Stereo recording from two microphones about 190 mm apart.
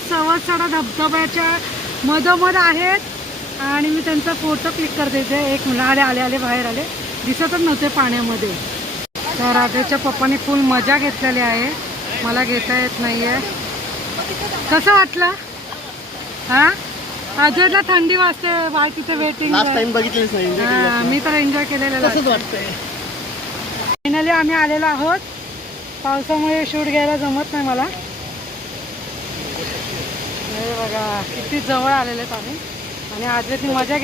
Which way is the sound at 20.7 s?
15° right (ahead or behind).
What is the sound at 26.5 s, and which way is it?
Speech, centre (ahead or behind).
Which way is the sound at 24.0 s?
Centre (ahead or behind).